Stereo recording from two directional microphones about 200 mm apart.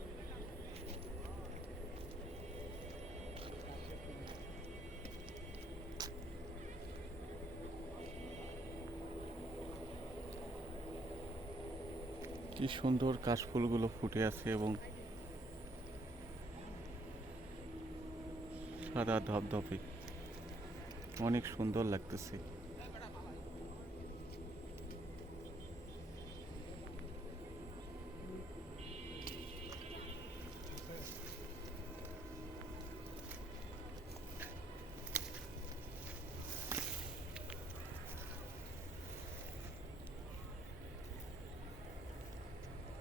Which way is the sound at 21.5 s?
15° right (ahead or behind).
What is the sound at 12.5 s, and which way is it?
Speech, 25° right (ahead or behind).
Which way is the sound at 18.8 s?
5° right (ahead or behind).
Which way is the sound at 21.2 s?
15° right (ahead or behind).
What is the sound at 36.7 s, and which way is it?
Whip, 10° right (ahead or behind).